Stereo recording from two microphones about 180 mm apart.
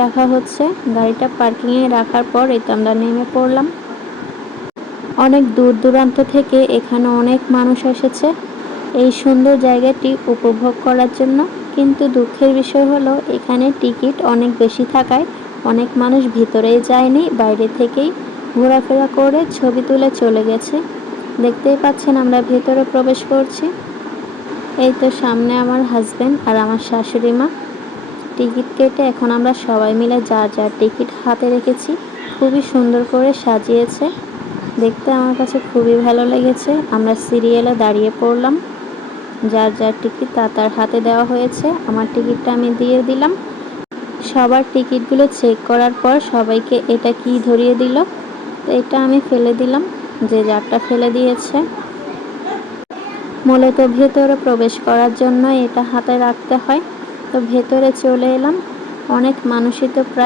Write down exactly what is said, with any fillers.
রাখা হচ্ছে। গাড়িটা পার্কিংয়ে রাখার পর এই তো আমরা নেমে পড়লাম। অনেক দূর দূরান্ত থেকে এখানে অনেক মানুষ এসেছে এই সুন্দর জায়গাটি উপভোগ করার জন্য, কিন্তু দুঃখের বিষয় হলো এখানে টিকিট অনেক বেশি থাকায় অনেক মানুষ ভিতরেই যায়নি, বাইরে থেকেই ঘোরাফেরা করে ছবি তুলে চলে গেছে। দেখতেই পাচ্ছেন আমরা ভেতরে প্রবেশ করছি। এই তো সামনে আমার হাজবেন্ড আর আমার শাশুড়ি মা টিকিট কেটে এখন আমরা সবাই মিলে যার যার টিকিট হাতে রেখেছি। খুবই সুন্দর করে সাজিয়েছে, দেখতে আমার কাছে খুবই ভালো লেগেছে। আমরা সিরিয়ালে দাঁড়িয়ে পড়লাম, যার যার টিকিট তা তার হাতে দেওয়া হয়েছে। আমার টিকিটটা আমি দিয়ে দিলাম। সবার টিকিটগুলো চেক করার পর সবাইকে এটা কি ধরিয়ে দিল, তো এটা আমি ফেলে দিলাম, যে যারটা ফেলে দিয়েছে। মূলত ভেতরে প্রবেশ করার জন্য এটা হাতে রাখতে হয়। তো ভেতরে চলে এলাম, অনেক মানুষই তো প্রায়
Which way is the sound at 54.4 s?
30° left (ahead or behind).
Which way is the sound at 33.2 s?
30° left (ahead or behind).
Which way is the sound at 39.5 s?
30° left (ahead or behind).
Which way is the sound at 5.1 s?
40° left (ahead or behind).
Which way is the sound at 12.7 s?
35° left (ahead or behind).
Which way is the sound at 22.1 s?
30° left (ahead or behind).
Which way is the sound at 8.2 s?
35° left (ahead or behind).